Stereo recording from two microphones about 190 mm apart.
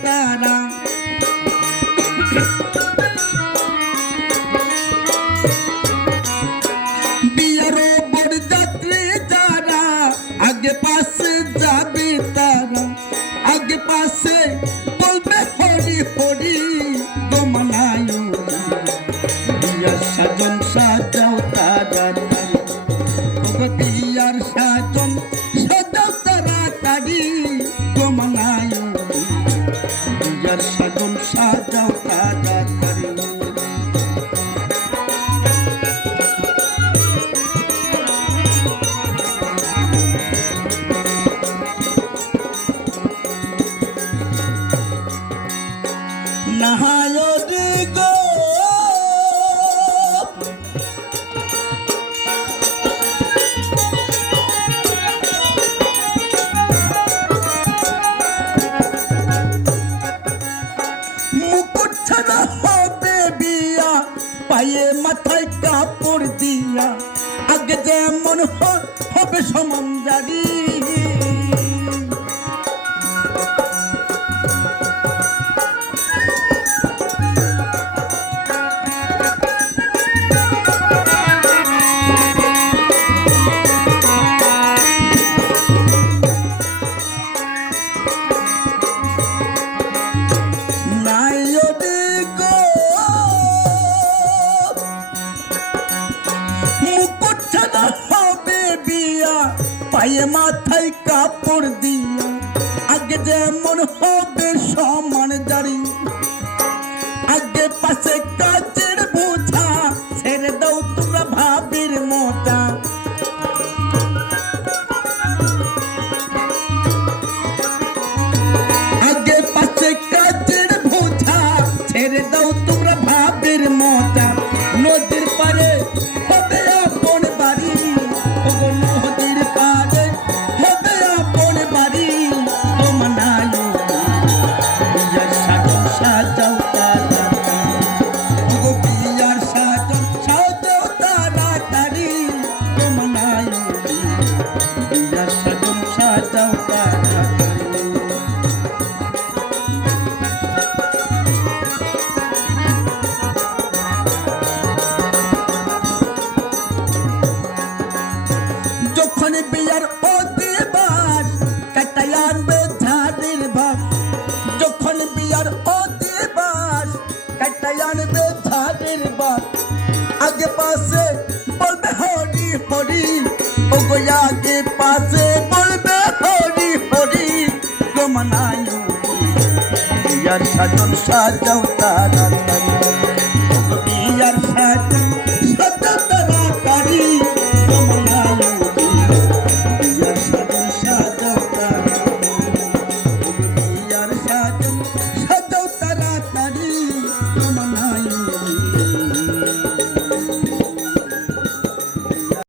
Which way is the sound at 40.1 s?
50° right (ahead or behind).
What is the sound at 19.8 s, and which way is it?
Music, 55° right (ahead or behind).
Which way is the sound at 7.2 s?
60° right (ahead or behind).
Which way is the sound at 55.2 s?
35° right (ahead or behind).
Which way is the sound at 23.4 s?
60° right (ahead or behind).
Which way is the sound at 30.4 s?
60° right (ahead or behind).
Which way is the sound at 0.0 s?
55° right (ahead or behind).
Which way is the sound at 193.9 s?
55° right (ahead or behind).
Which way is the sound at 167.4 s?
15° left (ahead or behind).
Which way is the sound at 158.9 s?
55° right (ahead or behind).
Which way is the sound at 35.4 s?
50° right (ahead or behind).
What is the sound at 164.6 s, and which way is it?
Music, 40° right (ahead or behind).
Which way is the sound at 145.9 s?
60° right (ahead or behind).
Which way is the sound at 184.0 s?
40° right (ahead or behind).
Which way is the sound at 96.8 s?
50° right (ahead or behind).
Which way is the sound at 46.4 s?
45° right (ahead or behind).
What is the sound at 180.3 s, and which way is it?
Music, 10° right (ahead or behind).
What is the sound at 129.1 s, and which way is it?
Music, 60° right (ahead or behind).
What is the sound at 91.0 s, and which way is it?
Music, 55° right (ahead or behind).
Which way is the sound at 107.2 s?
50° right (ahead or behind).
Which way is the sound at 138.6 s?
60° right (ahead or behind).